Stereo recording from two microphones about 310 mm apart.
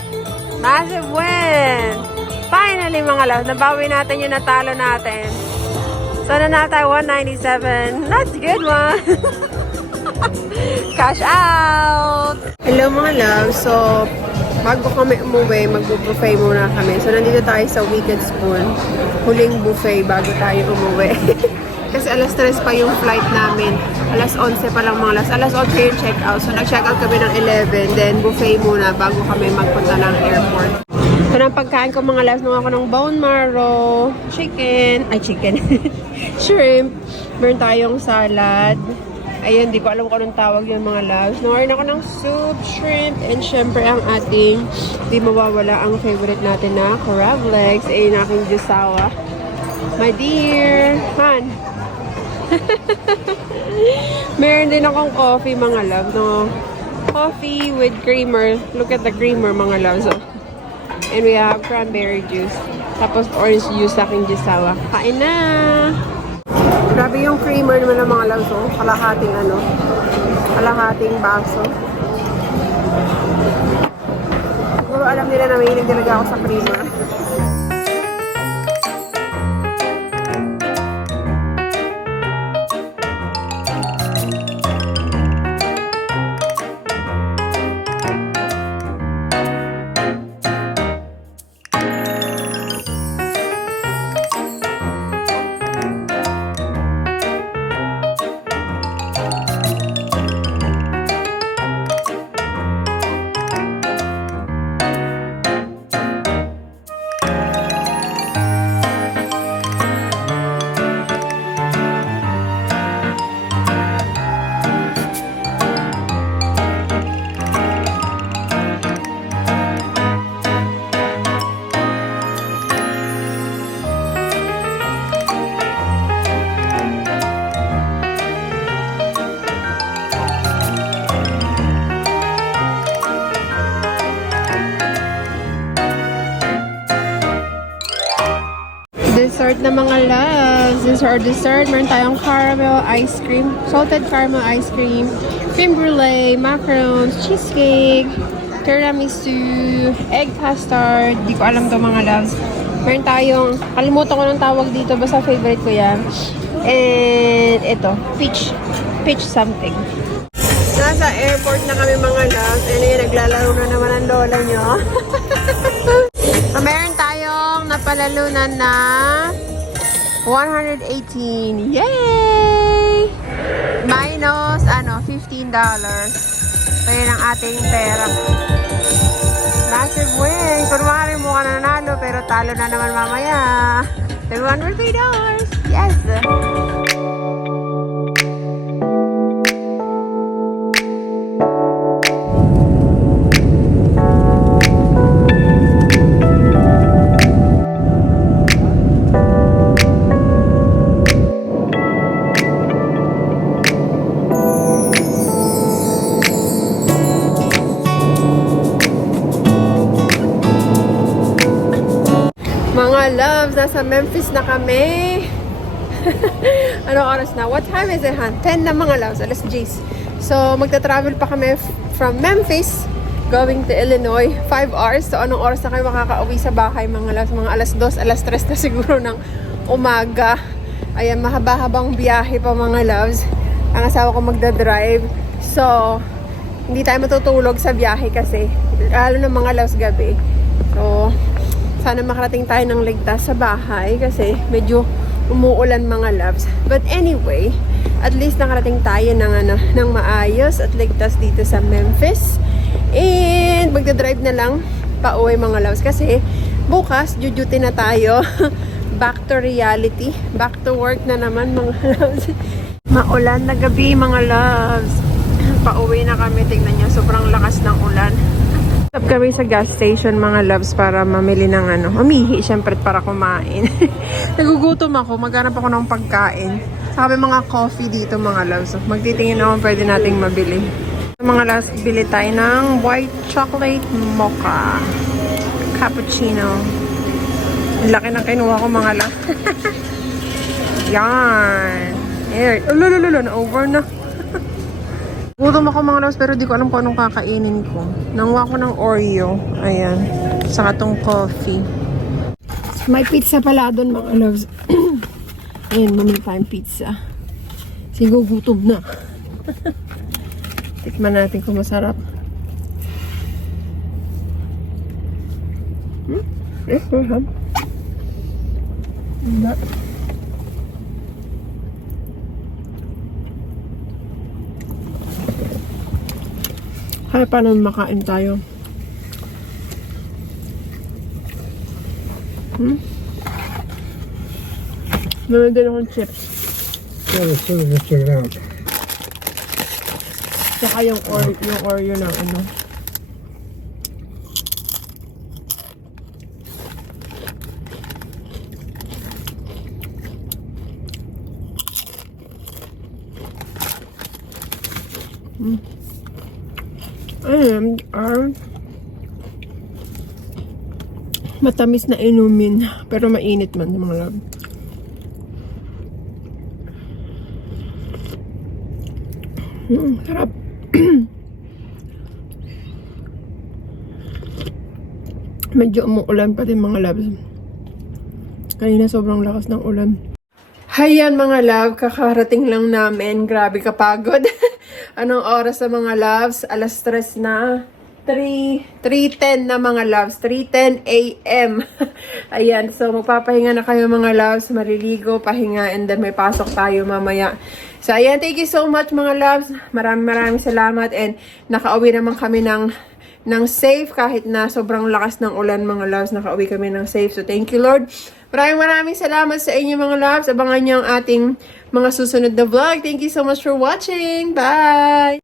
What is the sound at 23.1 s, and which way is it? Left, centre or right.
Music, centre.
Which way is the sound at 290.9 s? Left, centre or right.
Centre.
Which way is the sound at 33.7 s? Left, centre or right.
Centre.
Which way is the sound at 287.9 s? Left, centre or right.
Centre.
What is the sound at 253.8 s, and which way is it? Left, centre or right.
A woman's voice, centre.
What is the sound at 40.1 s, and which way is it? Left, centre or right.
Speech, left.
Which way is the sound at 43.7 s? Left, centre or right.
Left.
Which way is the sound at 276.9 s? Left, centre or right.
Centre.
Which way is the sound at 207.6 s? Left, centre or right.
Centre.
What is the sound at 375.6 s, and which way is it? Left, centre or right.
A man's voice, left.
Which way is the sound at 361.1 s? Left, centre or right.
Left.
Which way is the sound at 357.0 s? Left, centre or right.
Left.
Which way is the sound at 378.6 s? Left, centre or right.
Left.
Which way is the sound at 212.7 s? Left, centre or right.
Centre.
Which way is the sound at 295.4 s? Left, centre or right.
Centre.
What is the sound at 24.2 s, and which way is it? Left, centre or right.
Speech, centre.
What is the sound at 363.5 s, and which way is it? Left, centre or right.
Speech, left.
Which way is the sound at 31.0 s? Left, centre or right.
Centre.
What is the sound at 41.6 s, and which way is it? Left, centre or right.
Speech, centre.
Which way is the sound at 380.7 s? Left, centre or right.
Centre.